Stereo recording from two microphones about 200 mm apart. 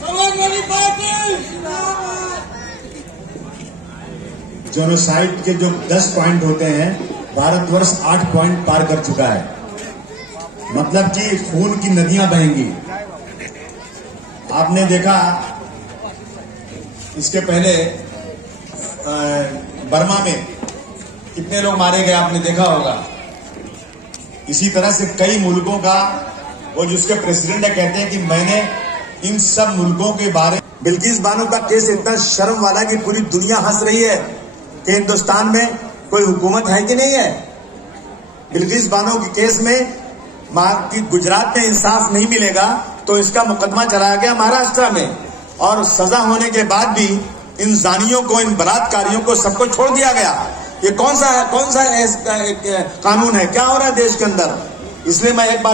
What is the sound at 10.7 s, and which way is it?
A man's voice, 50° right (ahead or behind).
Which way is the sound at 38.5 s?
15° right (ahead or behind).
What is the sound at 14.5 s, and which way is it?
A man's voice, 45° right (ahead or behind).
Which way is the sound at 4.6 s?
50° right (ahead or behind).